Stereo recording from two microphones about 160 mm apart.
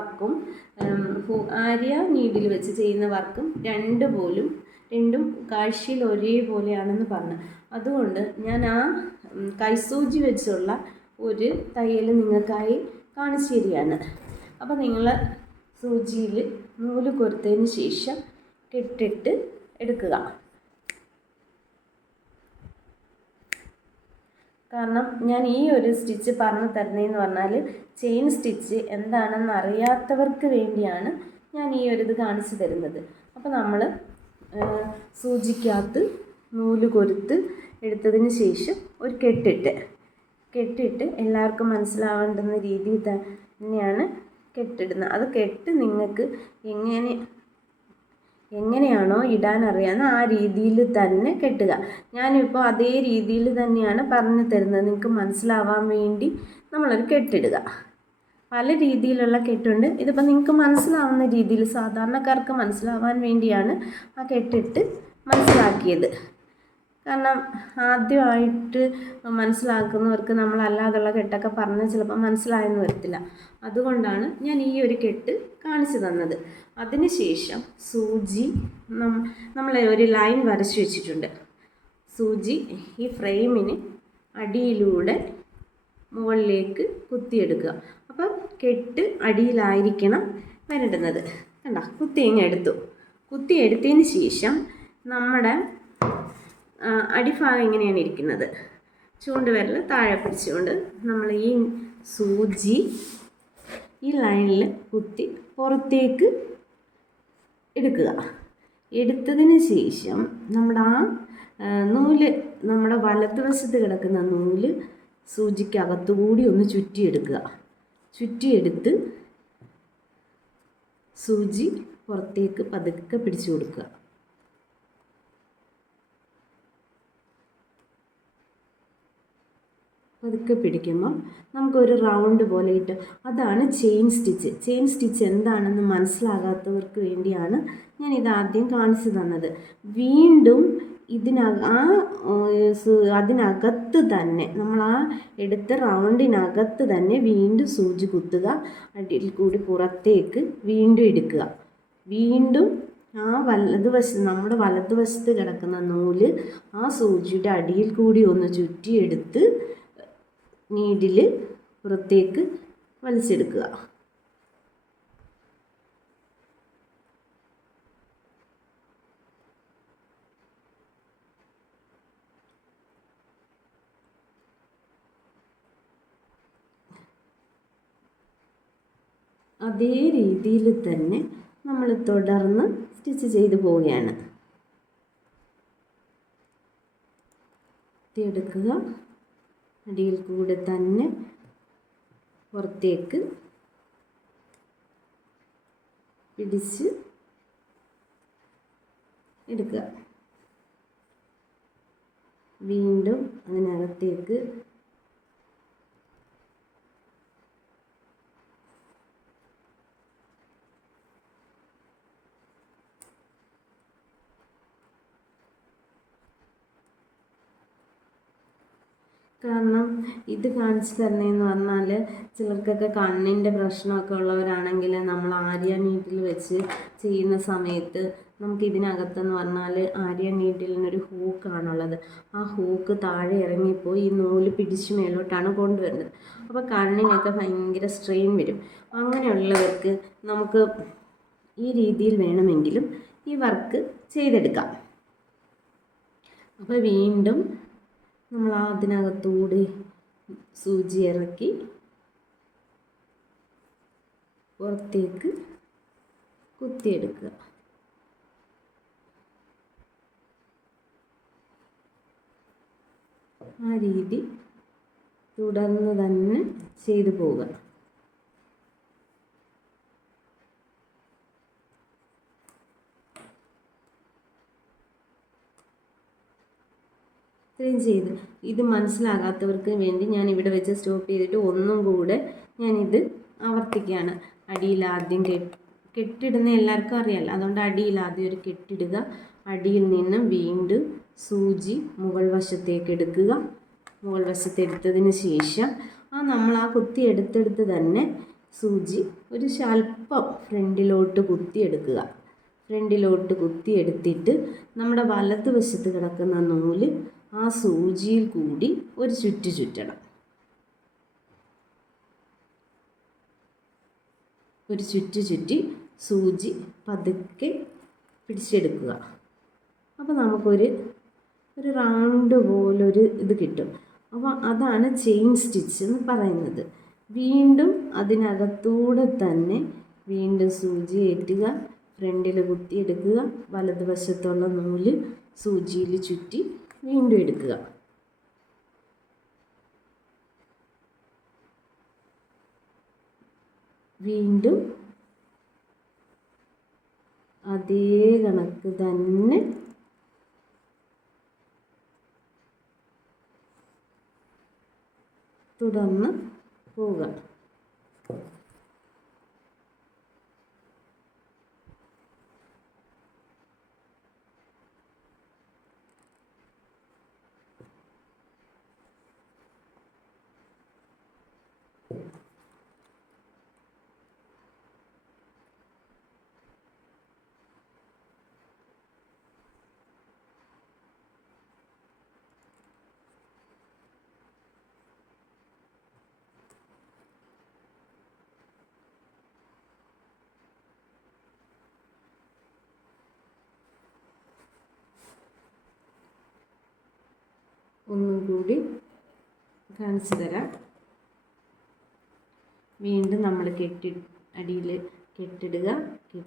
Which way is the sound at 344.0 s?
25° left (ahead or behind).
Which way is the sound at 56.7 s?
5° left (ahead or behind).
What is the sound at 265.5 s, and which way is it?
A woman's voice, 25° left (ahead or behind).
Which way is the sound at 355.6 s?
25° left (ahead or behind).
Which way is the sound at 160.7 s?
30° left (ahead or behind).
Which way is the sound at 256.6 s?
30° left (ahead or behind).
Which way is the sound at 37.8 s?
10° left (ahead or behind).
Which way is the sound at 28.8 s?
5° right (ahead or behind).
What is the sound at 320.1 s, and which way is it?
A woman's voice, 25° left (ahead or behind).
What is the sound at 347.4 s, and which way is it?
A woman's voice, 20° left (ahead or behind).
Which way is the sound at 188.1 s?
30° left (ahead or behind).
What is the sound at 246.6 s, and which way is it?
Speech, 30° left (ahead or behind).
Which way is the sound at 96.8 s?
10° left (ahead or behind).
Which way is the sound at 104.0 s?
35° left (ahead or behind).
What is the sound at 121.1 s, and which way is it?
Speech, 35° left (ahead or behind).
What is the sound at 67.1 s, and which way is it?
A woman's voice, centre (ahead or behind).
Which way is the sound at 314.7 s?
25° left (ahead or behind).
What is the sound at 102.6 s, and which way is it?
A woman's voice, 10° left (ahead or behind).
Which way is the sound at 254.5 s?
30° left (ahead or behind).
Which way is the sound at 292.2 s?
25° left (ahead or behind).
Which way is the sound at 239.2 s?
30° left (ahead or behind).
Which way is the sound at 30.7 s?
15° right (ahead or behind).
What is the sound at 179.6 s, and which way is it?
A woman's voice, 25° left (ahead or behind).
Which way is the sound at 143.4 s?
25° left (ahead or behind).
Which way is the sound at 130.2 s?
30° left (ahead or behind).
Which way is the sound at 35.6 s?
25° left (ahead or behind).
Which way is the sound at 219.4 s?
25° left (ahead or behind).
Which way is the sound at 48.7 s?
5° left (ahead or behind).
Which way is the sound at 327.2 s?
20° left (ahead or behind).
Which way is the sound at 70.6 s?
10° left (ahead or behind).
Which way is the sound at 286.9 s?
25° left (ahead or behind).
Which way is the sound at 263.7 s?
25° left (ahead or behind).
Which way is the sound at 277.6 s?
25° left (ahead or behind).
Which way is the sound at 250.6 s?
30° left (ahead or behind).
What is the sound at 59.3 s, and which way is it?
A woman's voice, 10° left (ahead or behind).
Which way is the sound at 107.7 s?
30° left (ahead or behind).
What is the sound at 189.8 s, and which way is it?
A woman's voice, 30° left (ahead or behind).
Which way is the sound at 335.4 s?
25° left (ahead or behind).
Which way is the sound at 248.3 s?
30° left (ahead or behind).